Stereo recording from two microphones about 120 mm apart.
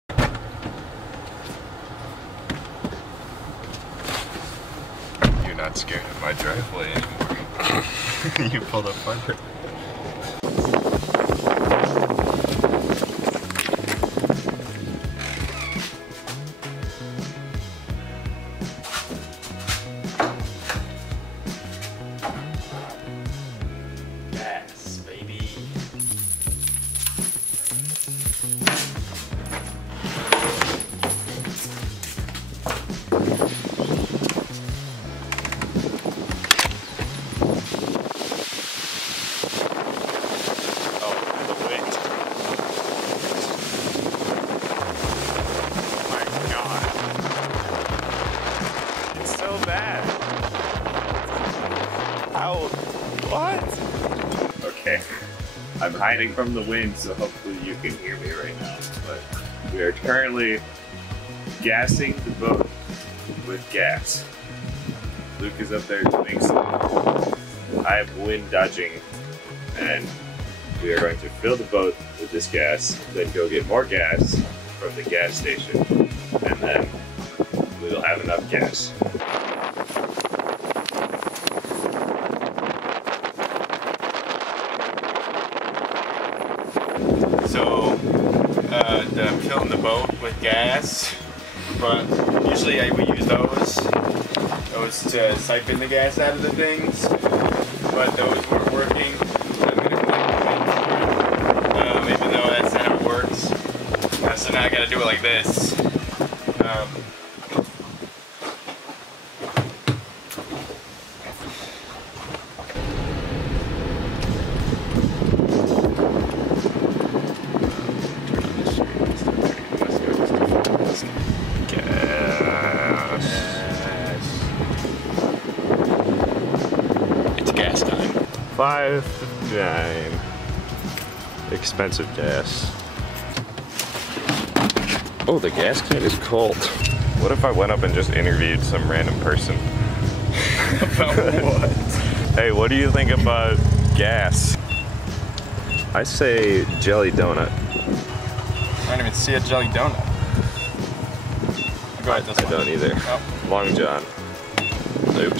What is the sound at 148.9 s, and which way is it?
Speech, 5° right (ahead or behind).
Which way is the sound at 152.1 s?
Centre (ahead or behind).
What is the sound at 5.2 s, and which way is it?
Speech, centre (ahead or behind).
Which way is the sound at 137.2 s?
5° left (ahead or behind).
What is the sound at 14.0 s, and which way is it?
Boat, 30° left (ahead or behind).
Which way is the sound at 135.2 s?
Centre (ahead or behind).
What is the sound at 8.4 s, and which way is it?
Speech, 5° left (ahead or behind).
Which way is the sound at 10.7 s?
35° right (ahead or behind).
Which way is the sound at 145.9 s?
Centre (ahead or behind).